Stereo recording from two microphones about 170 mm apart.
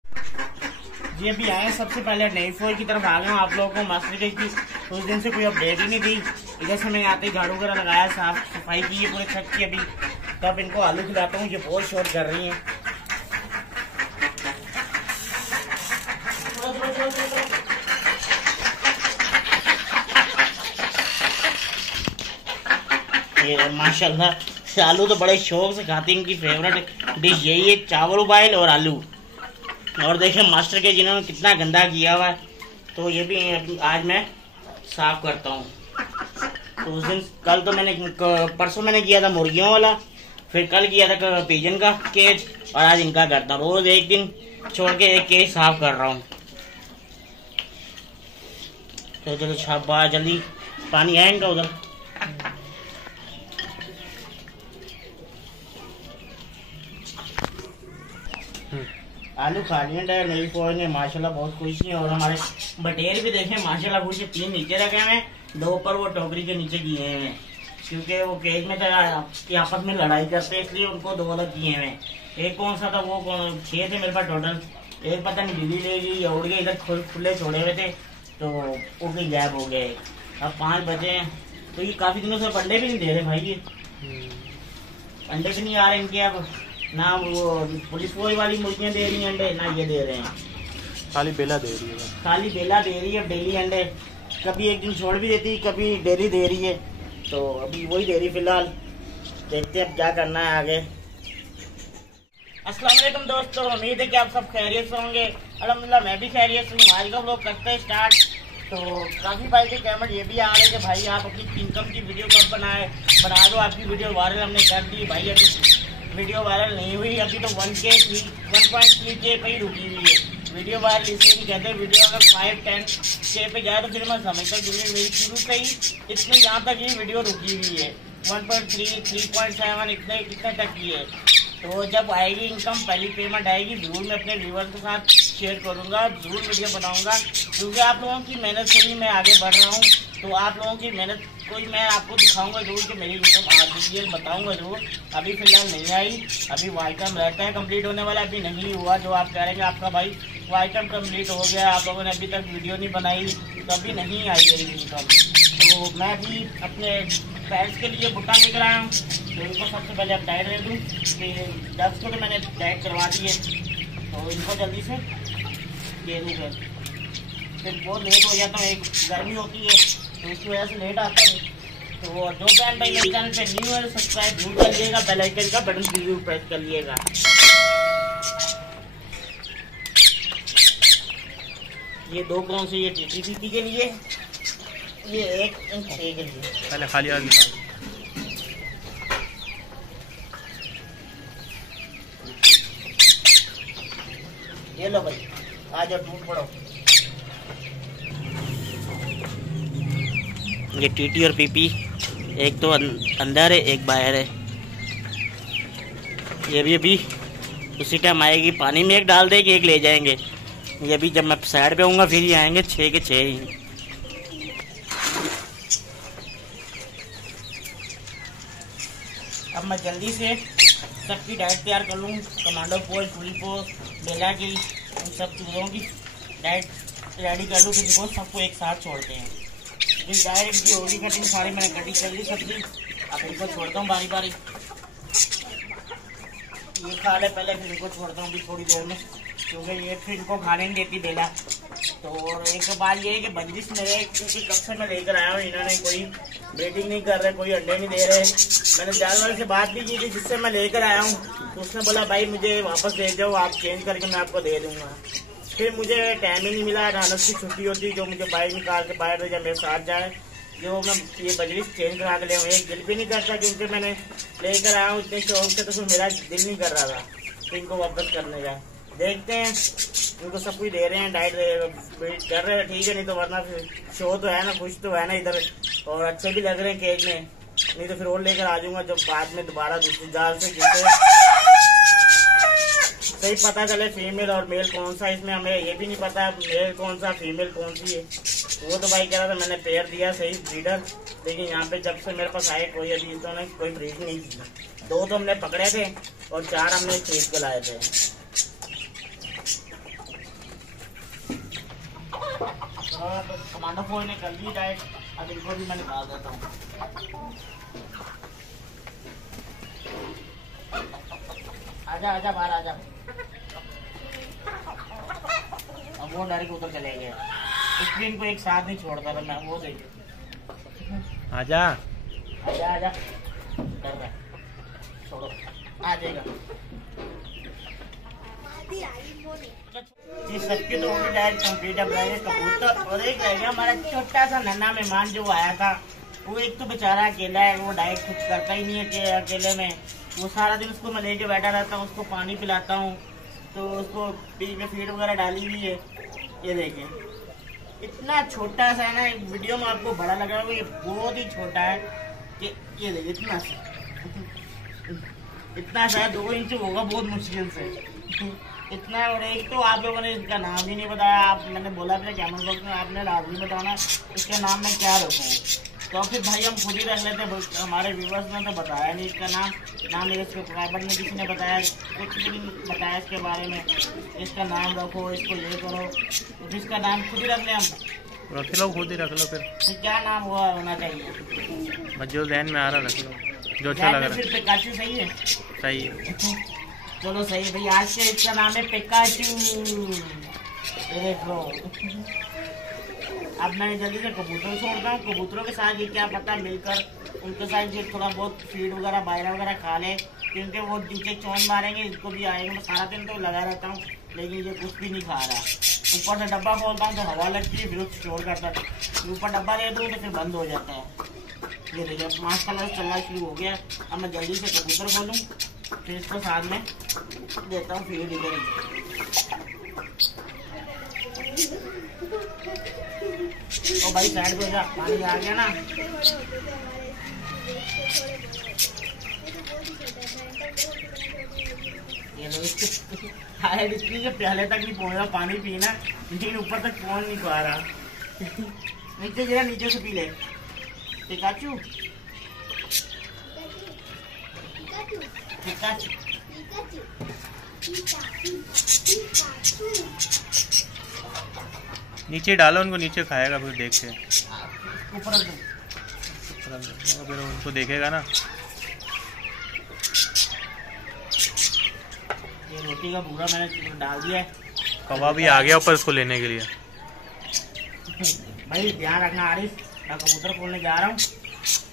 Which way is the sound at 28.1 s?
15° left (ahead or behind).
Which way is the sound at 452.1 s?
Centre (ahead or behind).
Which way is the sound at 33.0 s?
5° left (ahead or behind).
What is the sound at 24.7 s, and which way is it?
A man's voice, 15° left (ahead or behind).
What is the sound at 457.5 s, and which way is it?
Speech, centre (ahead or behind).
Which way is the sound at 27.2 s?
5° right (ahead or behind).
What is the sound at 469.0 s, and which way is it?
A man's voice, 40° right (ahead or behind).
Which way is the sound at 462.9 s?
35° right (ahead or behind).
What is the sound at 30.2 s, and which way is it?
A man's voice, 15° left (ahead or behind).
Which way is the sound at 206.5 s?
10° left (ahead or behind).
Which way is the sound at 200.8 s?
5° left (ahead or behind).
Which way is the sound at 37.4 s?
20° left (ahead or behind).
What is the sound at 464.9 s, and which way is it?
Speech, 5° left (ahead or behind).